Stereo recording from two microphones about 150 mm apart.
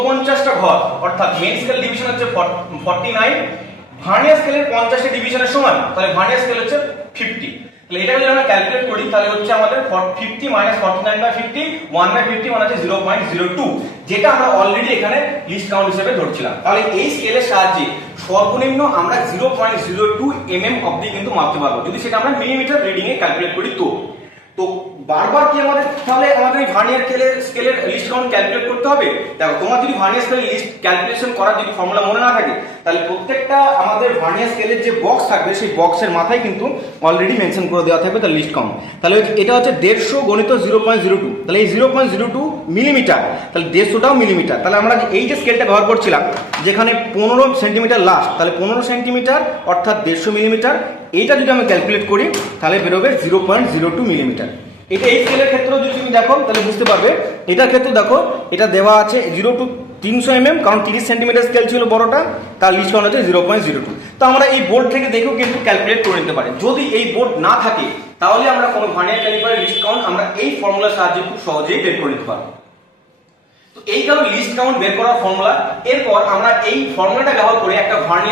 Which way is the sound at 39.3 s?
35° left (ahead or behind).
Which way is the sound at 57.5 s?
25° left (ahead or behind).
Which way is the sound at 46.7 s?
20° left (ahead or behind).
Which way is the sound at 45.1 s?
5° right (ahead or behind).